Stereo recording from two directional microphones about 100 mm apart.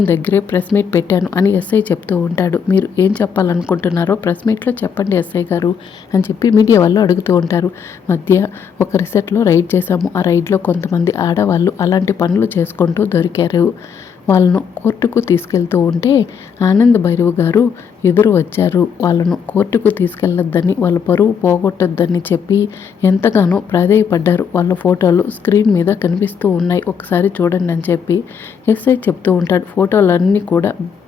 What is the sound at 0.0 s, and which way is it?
A woman's voice, 20° left (ahead or behind).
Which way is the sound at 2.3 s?
30° left (ahead or behind).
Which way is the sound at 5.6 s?
35° left (ahead or behind).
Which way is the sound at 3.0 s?
15° left (ahead or behind).